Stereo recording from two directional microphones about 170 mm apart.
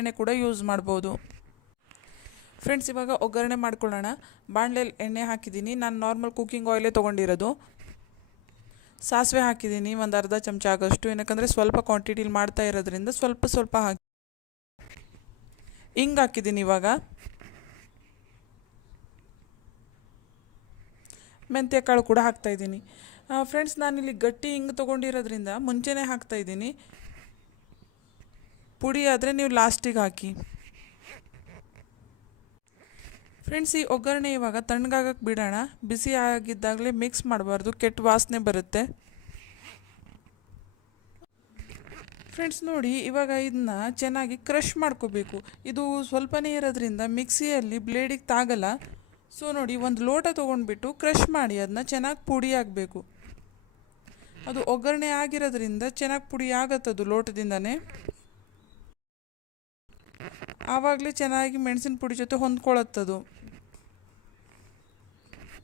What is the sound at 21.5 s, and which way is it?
A woman's voice, 50° left (ahead or behind).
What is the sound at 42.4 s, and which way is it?
A woman's voice, 45° left (ahead or behind).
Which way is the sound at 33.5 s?
50° left (ahead or behind).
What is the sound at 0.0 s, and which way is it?
A woman's voice, 50° left (ahead or behind).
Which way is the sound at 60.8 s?
45° left (ahead or behind).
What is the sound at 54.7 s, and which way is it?
Speech, 45° left (ahead or behind).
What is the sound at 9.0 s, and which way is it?
A woman's voice, 50° left (ahead or behind).